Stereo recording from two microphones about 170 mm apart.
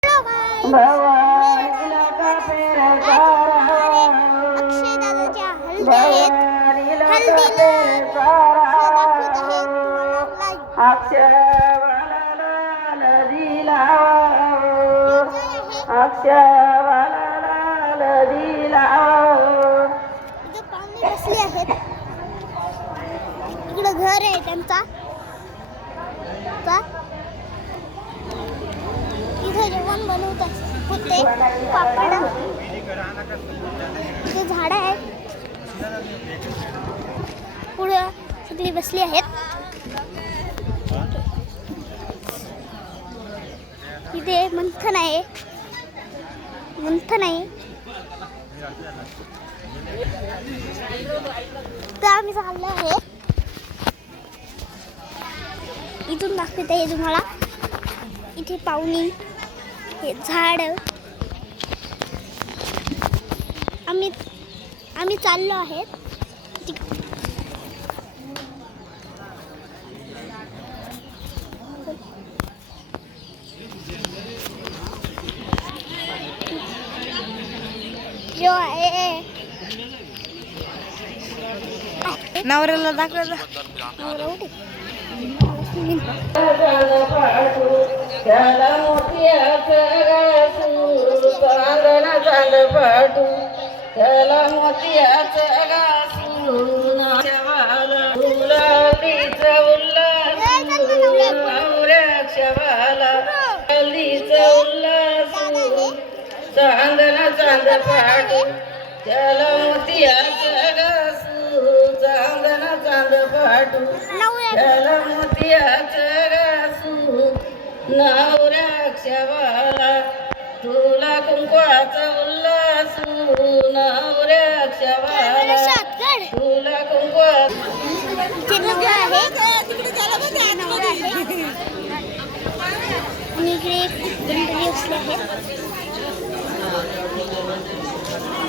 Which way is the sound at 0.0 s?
20° right (ahead or behind).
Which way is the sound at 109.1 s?
45° left (ahead or behind).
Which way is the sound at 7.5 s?
40° left (ahead or behind).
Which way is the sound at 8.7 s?
15° left (ahead or behind).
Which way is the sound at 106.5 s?
45° left (ahead or behind).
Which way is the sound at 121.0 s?
55° left (ahead or behind).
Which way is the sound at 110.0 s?
40° left (ahead or behind).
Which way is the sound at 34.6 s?
15° left (ahead or behind).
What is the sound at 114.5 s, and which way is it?
Music, 70° left (ahead or behind).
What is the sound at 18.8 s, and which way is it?
Music, 15° left (ahead or behind).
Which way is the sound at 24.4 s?
20° left (ahead or behind).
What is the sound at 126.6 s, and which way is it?
Music, 55° left (ahead or behind).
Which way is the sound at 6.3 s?
90° right.